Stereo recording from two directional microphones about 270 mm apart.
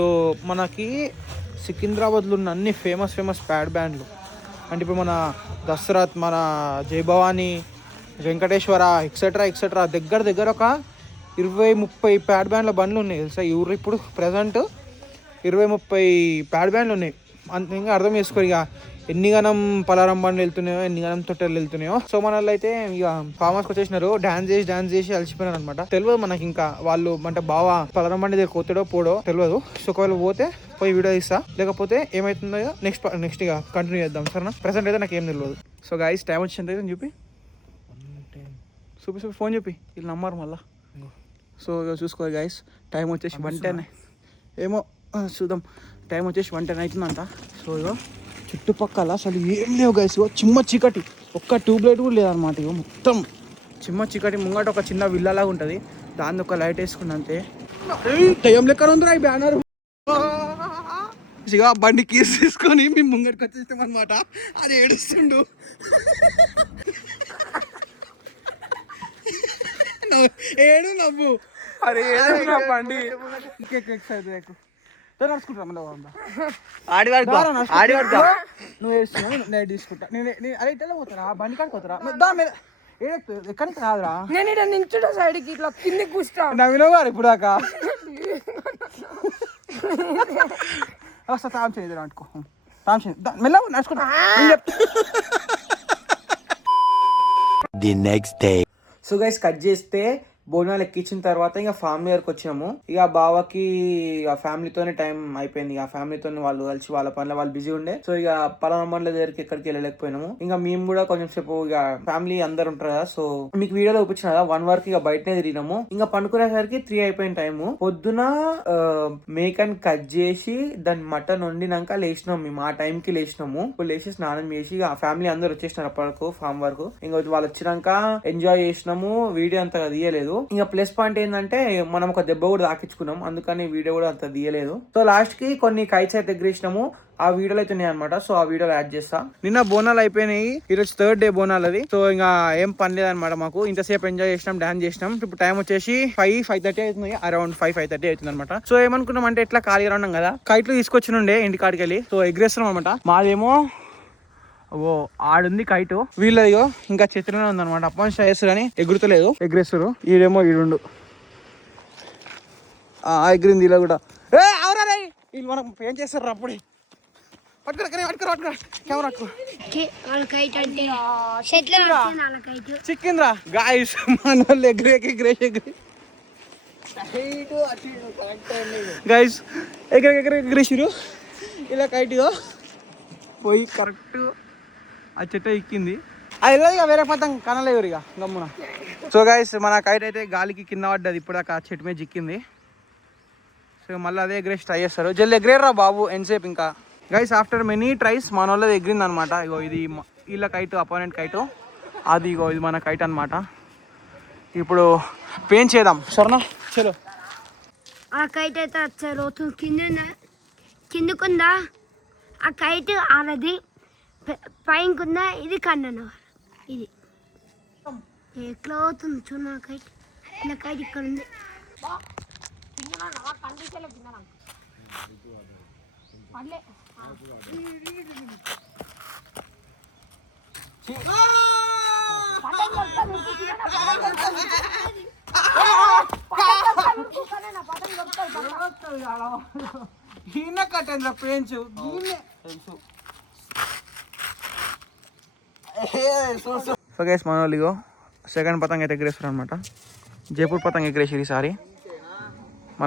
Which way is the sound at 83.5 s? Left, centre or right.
Centre.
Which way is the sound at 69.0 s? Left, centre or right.
Left.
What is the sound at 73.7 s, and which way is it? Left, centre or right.
Speech, left.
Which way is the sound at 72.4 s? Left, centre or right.
Centre.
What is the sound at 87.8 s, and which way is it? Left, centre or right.
Speech, centre.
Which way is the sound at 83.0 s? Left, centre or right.
Left.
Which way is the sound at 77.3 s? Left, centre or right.
Left.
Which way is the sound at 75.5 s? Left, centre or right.
Centre.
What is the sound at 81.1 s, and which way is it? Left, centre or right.
Speech, left.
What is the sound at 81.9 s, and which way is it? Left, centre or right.
A woman's voice, centre.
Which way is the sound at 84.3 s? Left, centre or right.
Centre.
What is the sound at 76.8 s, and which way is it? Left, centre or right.
Speech, centre.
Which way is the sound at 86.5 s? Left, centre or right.
Left.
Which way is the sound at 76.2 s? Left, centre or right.
Centre.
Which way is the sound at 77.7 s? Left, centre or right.
Centre.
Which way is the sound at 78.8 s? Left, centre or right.
Left.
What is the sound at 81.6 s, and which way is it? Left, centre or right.
Speech, left.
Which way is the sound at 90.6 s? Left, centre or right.
Centre.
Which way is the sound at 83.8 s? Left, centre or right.
Centre.